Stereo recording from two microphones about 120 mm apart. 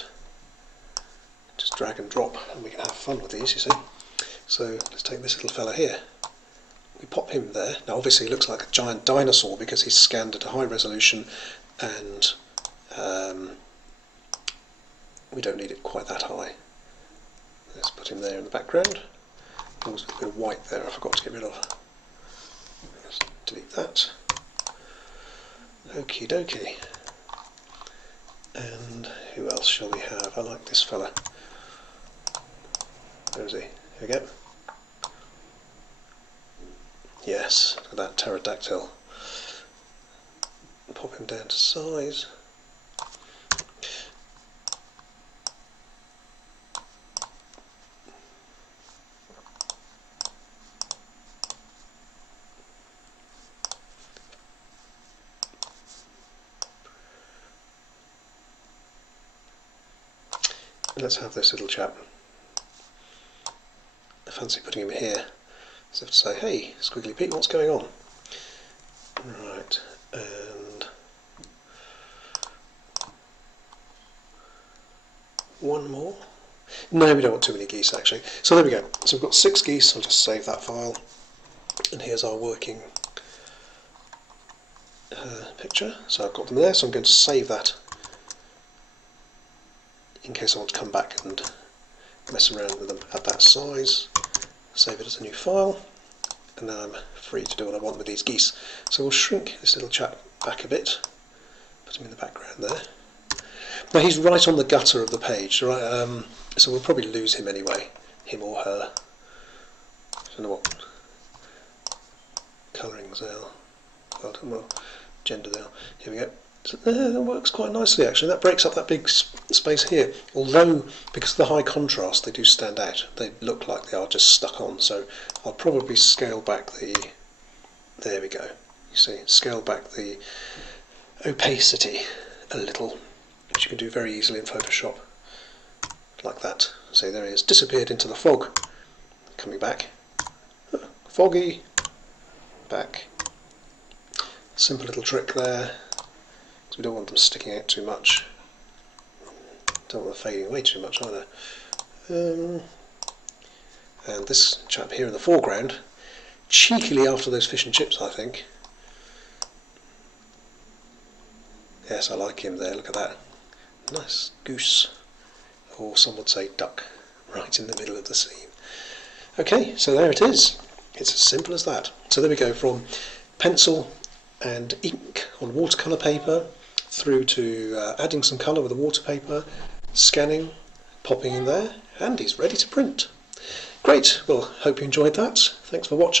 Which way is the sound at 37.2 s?
Centre (ahead or behind).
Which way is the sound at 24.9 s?
Centre (ahead or behind).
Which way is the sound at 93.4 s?
5° left (ahead or behind).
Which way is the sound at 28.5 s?
5° left (ahead or behind).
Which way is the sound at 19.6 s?
35° right (ahead or behind).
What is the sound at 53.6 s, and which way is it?
Clicking, 30° right (ahead or behind).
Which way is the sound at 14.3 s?
30° right (ahead or behind).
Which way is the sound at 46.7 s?
30° right (ahead or behind).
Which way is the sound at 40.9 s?
Centre (ahead or behind).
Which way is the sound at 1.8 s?
5° left (ahead or behind).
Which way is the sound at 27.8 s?
35° right (ahead or behind).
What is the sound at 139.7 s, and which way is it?
Speech, 5° left (ahead or behind).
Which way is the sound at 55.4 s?
30° right (ahead or behind).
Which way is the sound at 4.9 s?
5° left (ahead or behind).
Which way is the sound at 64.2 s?
Centre (ahead or behind).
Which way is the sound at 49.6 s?
30° right (ahead or behind).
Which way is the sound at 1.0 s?
30° right (ahead or behind).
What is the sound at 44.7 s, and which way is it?
Clicking, 35° right (ahead or behind).